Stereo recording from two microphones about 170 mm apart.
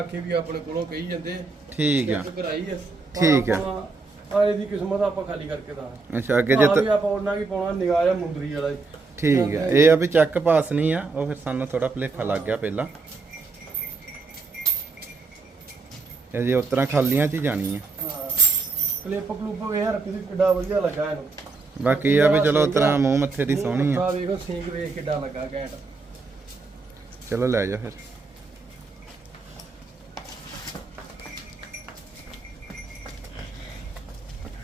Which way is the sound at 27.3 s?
15° right (ahead or behind).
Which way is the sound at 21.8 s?
10° right (ahead or behind).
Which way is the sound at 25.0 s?
35° right (ahead or behind).